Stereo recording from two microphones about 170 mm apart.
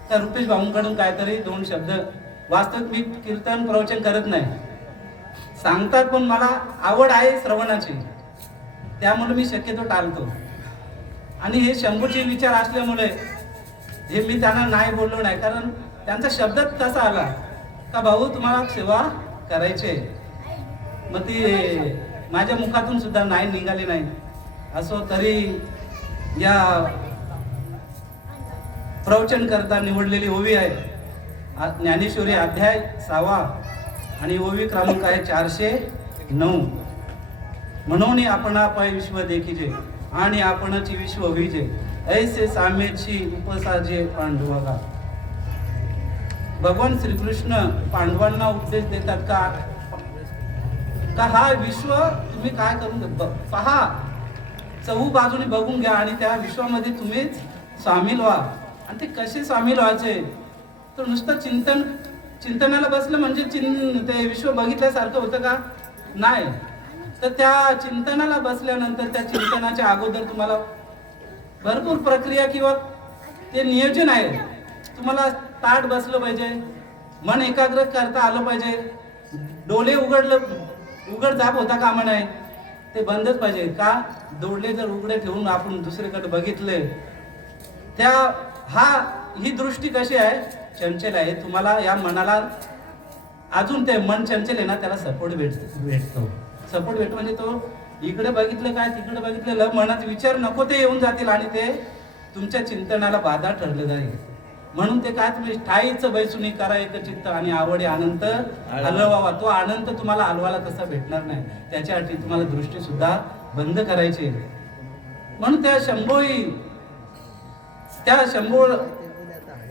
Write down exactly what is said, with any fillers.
तर रुपेश भाऊंकडून काहीतरी दोन शब्द. वास्तविक मी कीर्तन प्रवचन करत नाही, सांगतात, पण मला आवड आहे श्रवणाची, त्यामुळे मी शक्यतो टाळतो. आणि हे शंभूचे विचार असल्यामुळे हे मी त्यांना नाही बोललो नाही, कारण त्यांचा शब्दच तसा आला का भाऊ तुम्हाला सेवा करायचे. मग ती माझ्या मुखातून सुद्धा नाही निघाली नाही. असो तरी या प्रवचन करता निवडलेली ओवी आहे ज्ञानेश्वरी अध्याय सहावा आणि ओवी क्रमांक आहे चारशे नऊ. म्हणून आपण पाय विश्व देखीजे आणि आपणची विश्व होईजे, ऐसे साम्यची उपसाजे पांडुरंगा. भगवान श्रीकृष्ण पांडवांना उपदेश देतात का का हा विश्व तुम्ही काय करून पहा, चहू बाजूने बघून घ्या आणि त्या विश्वामध्ये तुम्हीच सामील व्हा. आणि ते कसे सामील व्हायचे, तर नुसतं चिंतन चिंतनाला बसलं म्हणजे चिं ते विश्व बघितल्यासारखं होतं का? नाही. तर त्या चिंतनाला बसल्यानंतर त्या चिंतनाच्या अगोदर तुम्हाला भरपूर प्रक्रिया किंवा ते नियोजन आहे. तुम्हाला ताट बसलं पाहिजे, मन एकाग्र करता आलं पाहिजे, डोळे उघडलं उघड झाप होता कामा नाही, ते बंदच पाहिजे. का? डोळे जर उघडे ठेवून आपण दुसरीकडे बघितले, त्या हा ही दृष्टी कशी आहे? चंचल आहे. तुम्हाला या मनाला अजून ते मन चंचल आहे ना, त्याला सपोर्ट भेट भेटतो सपोर्ट भेटतो म्हणजे तो इकडे बघितलं काय तिकडे बघितलेलं मनात विचार नको ते येऊन जातील आणि ते तुमच्या चिंतनाला बाधा ठरलं जाईल. म्हणून ते काय तुम्ही ठाईच बैसुनी करा एक चित्त आणि आवडे आनंद हलवावा. तो आनंद तुम्हाला हलवायला तसा भेटणार नाही, त्याच्यासाठी तुम्हाला दृष्टी सुद्धा बंद करायची. म्हणून त्या शंभोई त्या शंभो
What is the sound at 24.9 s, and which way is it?
A man's voice, 25° left (ahead or behind).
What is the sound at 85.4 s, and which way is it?
A woman's voice, 20° left (ahead or behind).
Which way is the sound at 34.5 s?
25° left (ahead or behind).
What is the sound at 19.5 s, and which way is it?
Speech, 20° left (ahead or behind).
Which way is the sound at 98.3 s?
20° left (ahead or behind).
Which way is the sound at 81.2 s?
20° left (ahead or behind).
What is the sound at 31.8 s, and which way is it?
A man's voice, 20° left (ahead or behind).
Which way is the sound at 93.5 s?
20° left (ahead or behind).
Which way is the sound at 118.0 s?
20° left (ahead or behind).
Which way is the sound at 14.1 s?
20° left (ahead or behind).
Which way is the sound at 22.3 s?
20° left (ahead or behind).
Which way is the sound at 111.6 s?
25° left (ahead or behind).